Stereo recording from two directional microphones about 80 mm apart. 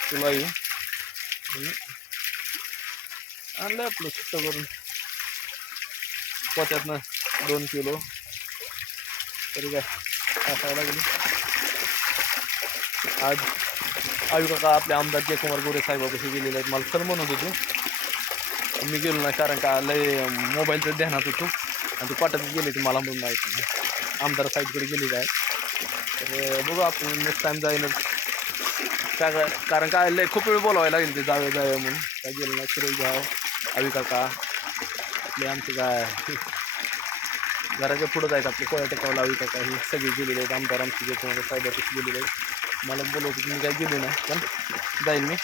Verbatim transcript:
तुलाही आणलं आपलं सुट्ट करून पोत्यातनं दोन किलो तरी काय टाकायला लागली. आज आयु काका आपले आमदार जयकुमार गोरे साहेबापाशी गेलेले आहेत. मला चल म्हणत होतो, मी गेलो नाही कारण का लय मोबाईलचं ध्यानात होतो आणि ते पाठत गेले ते मला म्हणून माहिती नाही. आमदार साहेबकडे गेलेले आहेत. तर बघू आपण नेक्स्ट टाईम जाईनच काय, कारण काय लय खूप वेळ बोलावायला लागेल ते जावे जावे म्हणून काय गेलं नाही. सुरेश भाव, आयु काका आपले आमचे काय घराच्या पुढंच आहेत आपले कोळ्या टेकावला आयु काका हे सगळे गेलेले आहेत. आमदार आमचे जयकुमार साहेबापाशी गेलेले आहेत. मला बोलवतो की मी काय गेलो नाही पण जाईल मी.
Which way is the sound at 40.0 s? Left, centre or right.
Right.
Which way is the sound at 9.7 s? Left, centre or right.
Right.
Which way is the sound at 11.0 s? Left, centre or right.
Right.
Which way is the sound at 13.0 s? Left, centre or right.
Right.